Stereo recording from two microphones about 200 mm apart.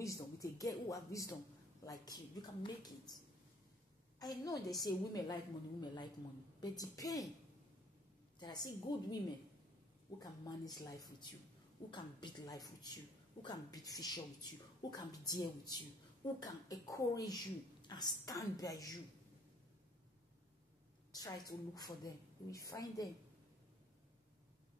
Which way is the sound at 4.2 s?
20° left (ahead or behind).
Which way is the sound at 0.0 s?
15° left (ahead or behind).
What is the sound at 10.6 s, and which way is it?
A woman's voice, 20° left (ahead or behind).